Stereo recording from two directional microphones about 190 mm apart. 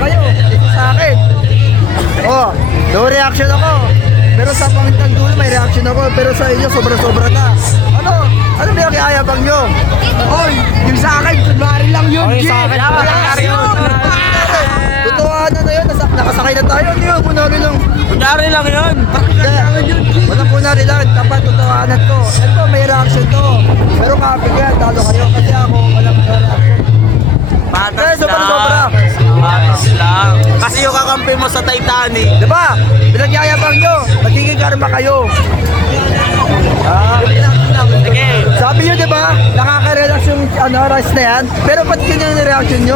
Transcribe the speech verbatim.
Kayo, ito sa akin. Oh, no reaction ako. Pero sa pangitang dulo may reaction ako. Pero sa inyo sobra-sobra na. Ano? Ano ba yung kiayabang nyo? Oy, yung sa akin, kunwari lang yun. Oy, sa akin, kunwari yun. Tutuwanan na yun, nakasakay na tayo. Hindi mo, kunwari lang. Kunwari lang yun. Walang kunwari lang, tapat tutuwanan ko. Ito, may reaction to. Pero kapag yan, talo kayo. Kasi ako, walang reaction. Patas lang. Sobra-sobra. Patas lang. Kasi yung kakampi mo sa Titanic. Diba? Pinagyayabang nyo. Magiging karma kayo. Ah, sige. Sabi nyo diba, nakaka-relax yung ano, rice na yan. Pero ba't ganyan yung reaction nyo?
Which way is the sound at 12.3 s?
60° left (ahead or behind).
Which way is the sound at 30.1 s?
5° left (ahead or behind).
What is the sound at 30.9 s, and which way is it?
Speech, 20° left (ahead or behind).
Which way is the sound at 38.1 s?
5° left (ahead or behind).